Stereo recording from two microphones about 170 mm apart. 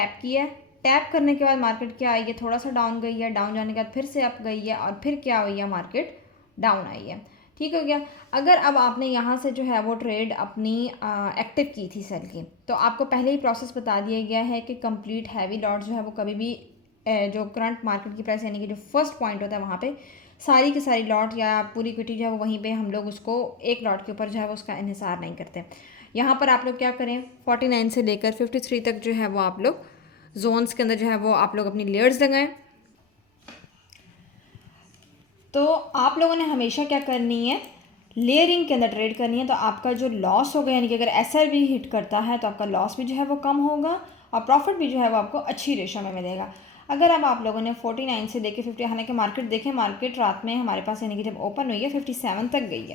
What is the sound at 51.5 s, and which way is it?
A woman's voice, 50° left (ahead or behind).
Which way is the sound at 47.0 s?
45° left (ahead or behind).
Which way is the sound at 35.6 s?
40° left (ahead or behind).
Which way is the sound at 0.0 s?
60° left (ahead or behind).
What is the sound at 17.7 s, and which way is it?
A woman's voice, 60° left (ahead or behind).